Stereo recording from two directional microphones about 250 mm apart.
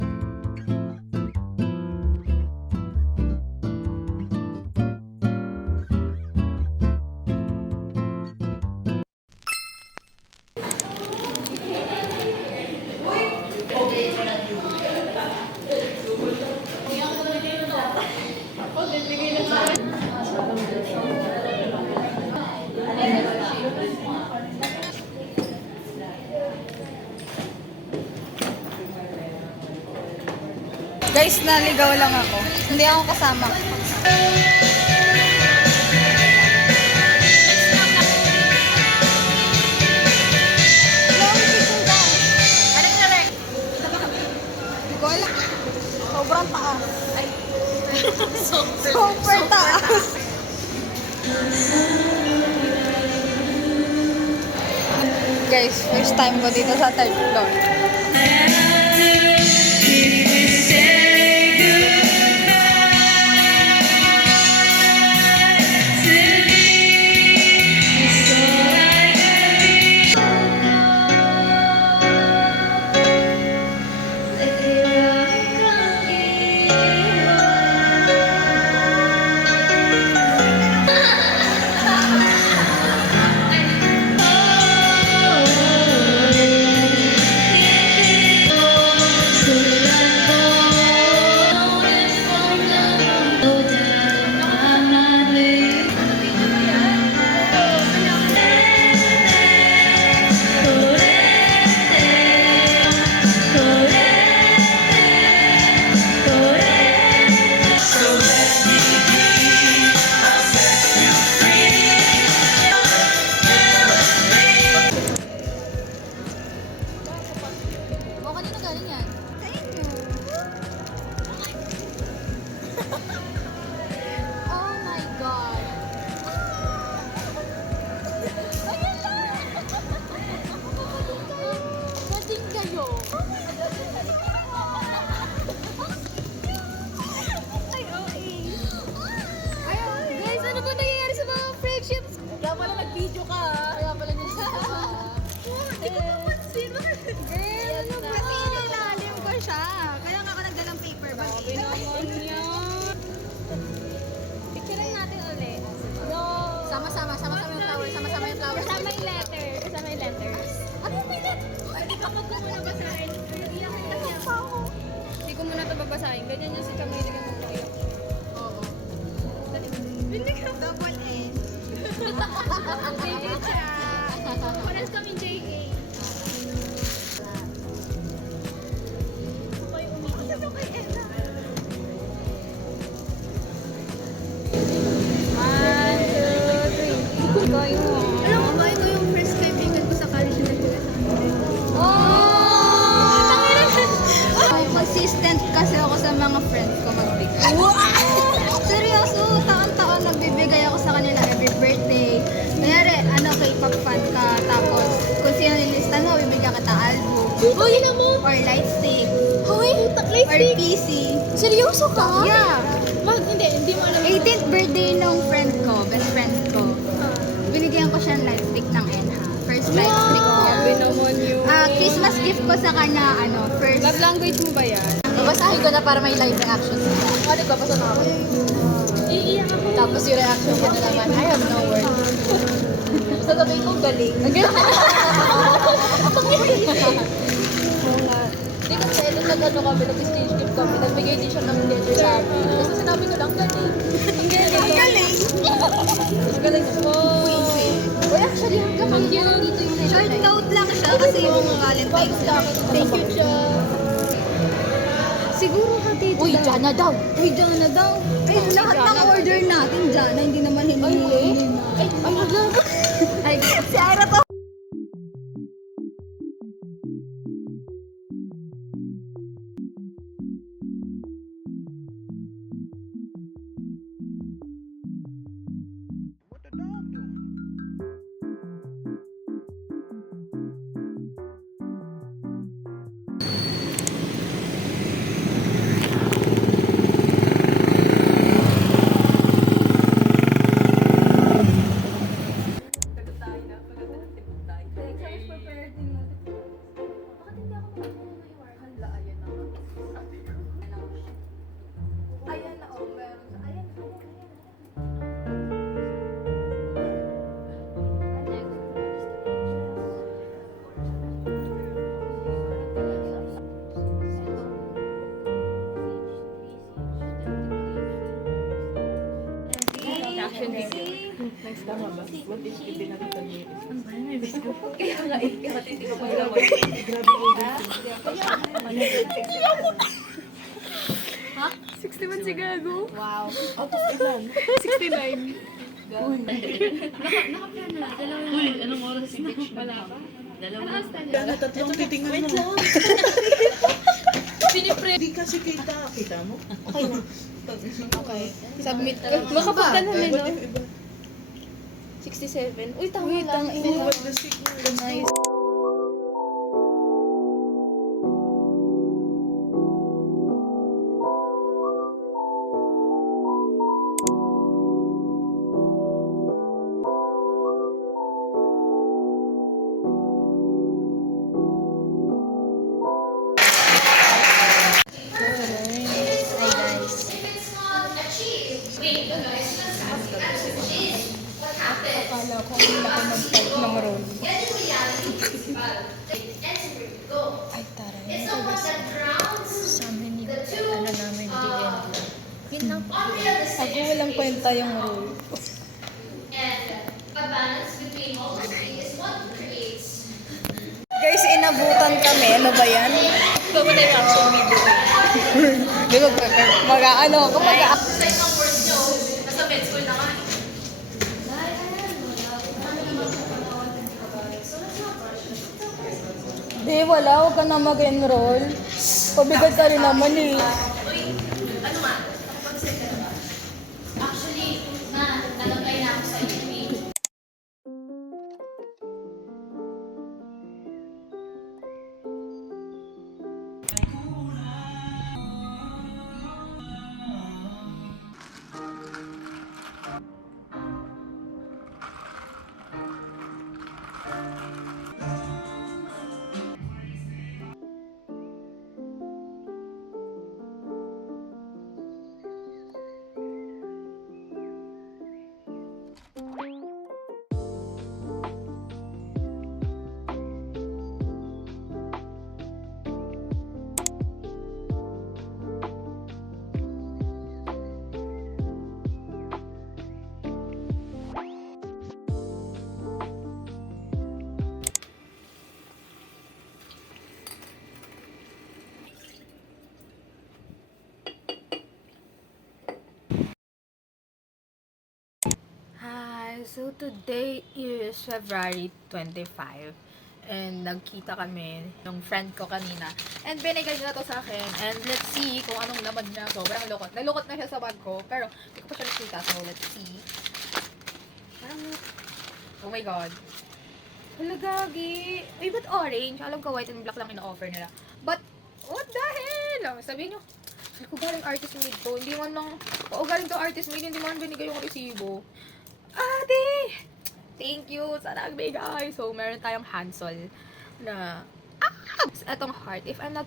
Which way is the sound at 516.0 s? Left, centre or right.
Centre.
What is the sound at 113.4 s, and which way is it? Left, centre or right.
Music, left.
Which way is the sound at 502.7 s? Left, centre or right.
Centre.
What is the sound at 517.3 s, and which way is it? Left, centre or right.
A woman's voice, centre.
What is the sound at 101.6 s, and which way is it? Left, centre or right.
Music, left.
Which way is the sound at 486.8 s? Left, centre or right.
Centre.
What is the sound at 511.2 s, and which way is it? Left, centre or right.
A woman's voice, centre.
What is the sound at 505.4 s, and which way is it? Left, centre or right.
A woman's voice, centre.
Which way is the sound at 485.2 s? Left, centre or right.
Centre.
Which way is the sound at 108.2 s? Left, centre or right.
Left.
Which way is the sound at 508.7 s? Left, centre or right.
Centre.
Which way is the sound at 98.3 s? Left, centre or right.
Left.